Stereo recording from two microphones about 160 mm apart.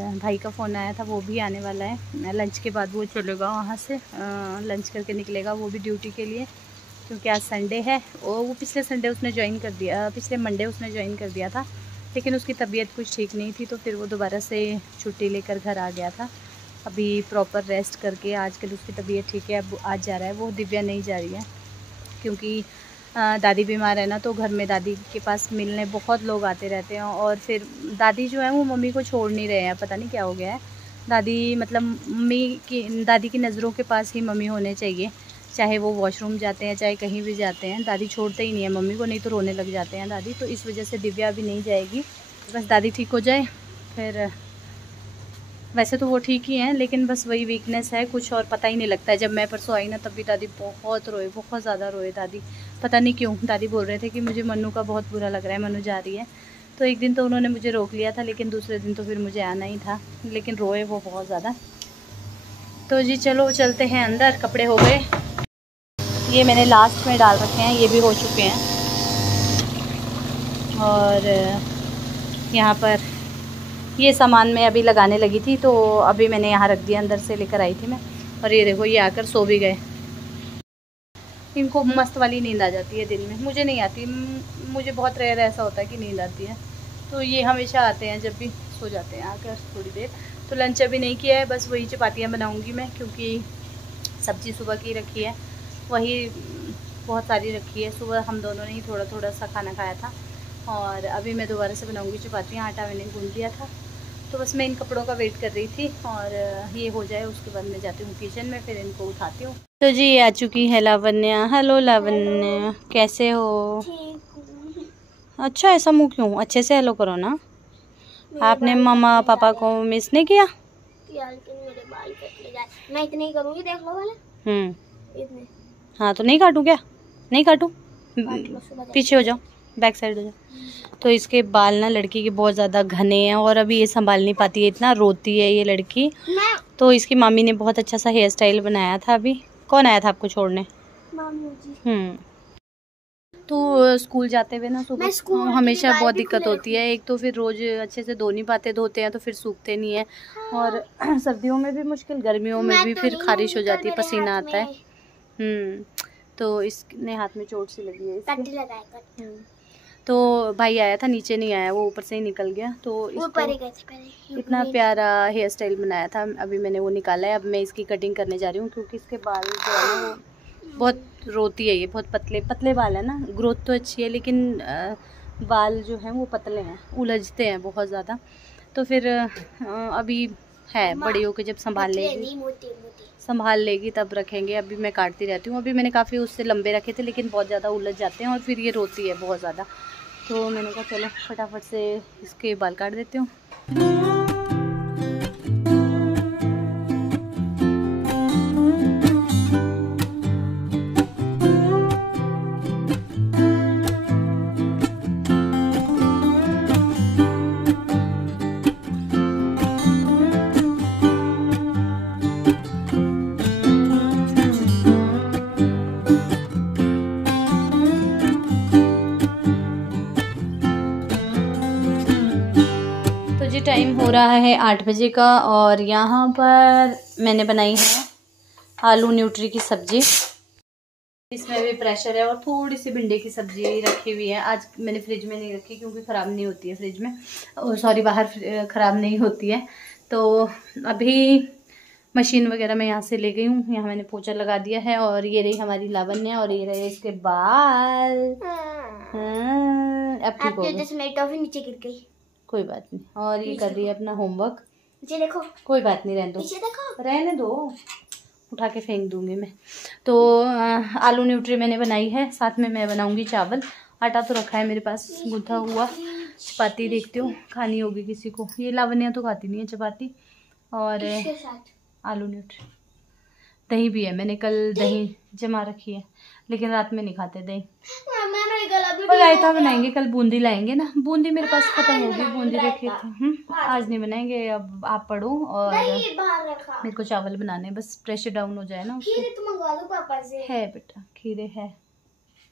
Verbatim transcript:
भाई का फ़ोन आया था, वो भी आने वाला है। लंच के बाद वो चलेगा वहाँ से, लंच करके निकलेगा वो भी ड्यूटी के लिए, क्योंकि आज संडे है। और वो पिछले संडे उसने ज्वाइन कर दिया, पिछले मंडे उसने ज्वाइन कर दिया था, लेकिन उसकी तबीयत कुछ ठीक नहीं थी, तो फिर वो दोबारा से छुट्टी लेकर घर आ गया था। अभी प्रॉपर रेस्ट करके आजकल उसकी तबीयत ठीक है, अब आज जा रहा है। वो दिव्या नहीं जा रही है, क्योंकि दादी बीमार है ना, तो घर में दादी के पास मिलने बहुत लोग आते रहते हैं, और फिर दादी जो है वो मम्मी को छोड़ नहीं रहे हैं, पता नहीं क्या हो गया है। दादी मतलब मम्मी की दादी की नज़रों के पास ही मम्मी होने चाहिए, चाहे वो वॉशरूम जाते हैं चाहे कहीं भी जाते हैं, दादी छोड़ते ही नहीं है मम्मी को, नहीं तो रोने लग जाते हैं दादी। तो इस वजह से दिव्या अभी नहीं जाएगी, बस दादी ठीक हो जाए फिर। वैसे तो वो ठीक ही हैं, लेकिन बस वही वीकनेस है कुछ, और पता ही नहीं लगता है। जब मैं परसों आई ना तब भी दादी बहुत रोए, बहुत ज़्यादा रोए दादी, पता नहीं क्यों। दादी बोल रहे थे कि मुझे मन्नू का बहुत बुरा लग रहा है, मन्नू जा रही है। तो एक दिन तो उन्होंने मुझे रोक लिया था, लेकिन दूसरे दिन तो फिर मुझे आना ही था, लेकिन रोए वो बहुत ज़्यादा। तो जी चलो चलते हैं अंदर। कपड़े हो गए, ये मैंने लास्ट में डाल रखे हैं, ये भी हो चुके हैं। और यहाँ पर ये सामान मैं अभी लगाने लगी थी, तो अभी मैंने यहाँ रख दिया, अंदर से लेकर आई थी मैं। और ये देखो ये आकर सो भी गए। इनको मस्त वाली नींद आ जाती है दिन में, मुझे नहीं आती, मुझे बहुत रेयर ऐसा होता है कि नींद आती है। तो ये हमेशा आते हैं, जब भी सो जाते हैं आकर थोड़ी देर। तो लंच अभी नहीं किया है, बस वही चपातियाँ बनाऊँगी मैं, क्योंकि सब्ज़ी सुबह की रखी है, वही बहुत सारी रखी है। सुबह हम दोनों ने ही थोड़ा थोड़ा सा खाना खाया था, और अभी मैं दोबारा से बनाऊंगी चपातियाँ। आटा मैंने गूंद दिया था, तो बस मैं इन कपड़ों का वेट कर रही थी, और ये हो जाए उसके बाद मैं जाती हूँ किचन में, फिर इनको उठाती हूँ। तो जी आ चुकी है लावण्या। हेलो लावण्या, कैसे हो? अच्छा ऐसा मुँह क्यों? अच्छे से हेलो करो ना। आपने मम्मा पापा को मिस नहीं किया? मेरे बाल मैं इतने ही करूँगी, देख लो वाले। हम्म इतने। हाँ तो नहीं काटूँ क्या? नहीं काटूँ, पीछे हो जाओ, बैक साइड हो जाओ। तो इसके बाल ना लड़की के बहुत ज़्यादा घने हैं, और अभी ये संभाल नहीं पाती है, इतना रोती है ये लड़की। तो इसकी मामी ने बहुत अच्छा सा हेयर स्टाइल बनाया था। अभी कौन आया था आपको छोड़ने? मामी जी। हम्म तो स्कूल जाते हुए ना सुबह हमेशा बहुत दिक्कत होती है। एक तो फिर रोज़ अच्छे से धो नहीं पाते, धोते हैं तो फिर सूखते नहीं है, और सर्दियों में भी मुश्किल, गर्मियों में भी फिर खारिश हो जाती है, पसीना आता है। हम्म तो इसने हाथ में चोट सी लगी है। तो भाई आया था, नीचे नहीं आया, वो ऊपर से ही निकल गया। तो इसको इतना प्यारा हेयर स्टाइल बनाया था, अभी मैंने वो निकाला है। अब मैं इसकी कटिंग करने जा रही हूँ, क्योंकि इसके बाल जो है ना वो बहुत रोती है, ये बहुत पतले पतले बाल है ना। ग्रोथ तो अच्छी है, लेकिन बाल जो हैं वो पतले हैं, उलझते हैं बहुत ज़्यादा। तो फिर अभी है, बड़ी होकर जब संभाल लेगी संभाल लेगी तब रखेंगे। अभी मैं काटती रहती हूँ। अभी मैंने काफ़ी उससे लंबे रखे थे, लेकिन बहुत ज़्यादा उलझ जाते हैं, और फिर ये रोती है बहुत ज़्यादा। तो मैंने कहा चलो फटाफट से इसके बाल काट देती हूँ। टाइम हो रहा है आठ बजे का, और यहाँ पर मैंने बनाई है आलू न्यूट्री की सब्जी। इसमें भी प्रेशर है, और थोड़ी सी भिंडी की सब्जी रखी हुई है। आज मैंने फ्रिज में नहीं रखी, क्योंकि ख़राब नहीं होती है फ्रिज में, सॉरी बाहर ख़राब नहीं होती है। तो अभी मशीन वगैरह मैं यहाँ से ले गई हूँ, यहाँ मैंने पोछा लगा दिया है। और ये रही हमारी लावण्या, और ये रहे इसके बाल। हाँ, अब ठीक हो गई, मेरी टॉफी नीचे गिर गई, कोई बात नहीं। और ये कर रही है अपना होमवर्क। नीचे देखो, कोई बात नहीं, रहने दो, नीचे देखो, रहने दो, उठा के फेंक दूंगी मैं। तो आलू न्यूट्री मैंने बनाई है, साथ में मैं बनाऊंगी चावल। आटा तो रखा है मेरे पास गूंथा हुआ, चपाती देखती हूँ खानी होगी किसी को। ये लावण्या तो खाती नहीं है चपाती, और आलू न्यूट्री। दही भी है, मैंने कल दही जमा रखी है, लेकिन रात में नहीं खाते दही। और रायता बनाएंगे, कल बूंदी लाएंगे ना, बूंदी मेरे पास खत्म होगी, बूंदी रखी थी, आज नहीं बनाएंगे। अब आप पढ़ो, और मेरे को चावल बनाने, बस प्रेशर डाउन हो जाए ना उसके। है बेटा, खीरे है।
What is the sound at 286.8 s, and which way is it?
A woman's voice, 10° left (ahead or behind).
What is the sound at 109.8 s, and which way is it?
A woman's voice, 10° left (ahead or behind).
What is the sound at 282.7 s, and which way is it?
A woman's voice, 5° left (ahead or behind).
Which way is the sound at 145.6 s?
Centre (ahead or behind).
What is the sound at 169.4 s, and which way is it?
Speech, 20° left (ahead or behind).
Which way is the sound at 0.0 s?
Centre (ahead or behind).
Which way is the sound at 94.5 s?
Centre (ahead or behind).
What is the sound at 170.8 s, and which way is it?
A woman's voice, centre (ahead or behind).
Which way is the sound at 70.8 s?
15° right (ahead or behind).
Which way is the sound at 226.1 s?
25° right (ahead or behind).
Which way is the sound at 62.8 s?
5° left (ahead or behind).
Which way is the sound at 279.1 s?
5° left (ahead or behind).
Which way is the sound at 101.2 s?
Centre (ahead or behind).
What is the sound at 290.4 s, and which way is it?
A woman's voice, 5° left (ahead or behind).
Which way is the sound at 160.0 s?
5° right (ahead or behind).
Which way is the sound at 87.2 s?
5° left (ahead or behind).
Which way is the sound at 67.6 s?
5° left (ahead or behind).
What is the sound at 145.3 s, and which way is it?
A child's voice, 10° left (ahead or behind).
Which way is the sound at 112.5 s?
5° left (ahead or behind).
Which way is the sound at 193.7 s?
Centre (ahead or behind).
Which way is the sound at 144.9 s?
20° left (ahead or behind).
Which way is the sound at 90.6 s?
5° left (ahead or behind).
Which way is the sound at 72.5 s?
5° right (ahead or behind).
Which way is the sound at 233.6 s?
5° right (ahead or behind).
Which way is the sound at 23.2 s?
5° left (ahead or behind).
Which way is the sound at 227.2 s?
5° left (ahead or behind).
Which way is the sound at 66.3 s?
10° left (ahead or behind).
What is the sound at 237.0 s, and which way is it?
A woman's voice, 10° left (ahead or behind).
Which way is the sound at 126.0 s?
5° left (ahead or behind).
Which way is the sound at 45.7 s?
5° left (ahead or behind).